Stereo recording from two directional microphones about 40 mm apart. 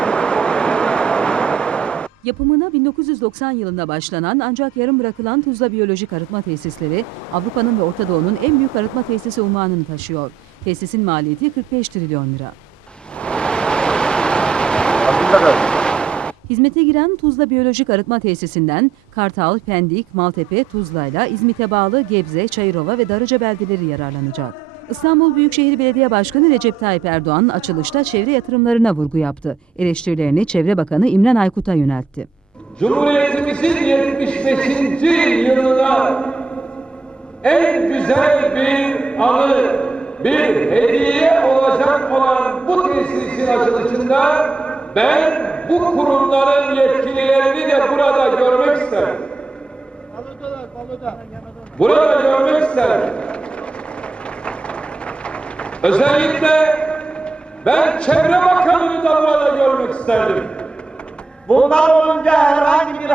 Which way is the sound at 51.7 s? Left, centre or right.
Left.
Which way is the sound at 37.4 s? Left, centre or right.
Left.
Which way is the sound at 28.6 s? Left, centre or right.
Left.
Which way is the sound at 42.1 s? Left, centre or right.
Left.